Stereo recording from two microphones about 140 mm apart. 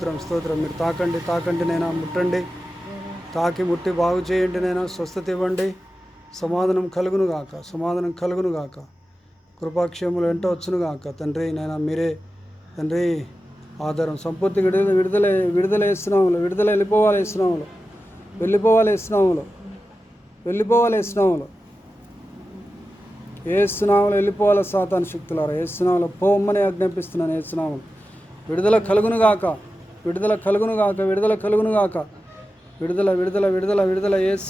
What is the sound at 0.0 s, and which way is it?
A man's voice, centre (ahead or behind).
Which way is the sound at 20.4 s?
15° left (ahead or behind).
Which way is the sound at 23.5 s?
15° left (ahead or behind).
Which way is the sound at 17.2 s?
20° left (ahead or behind).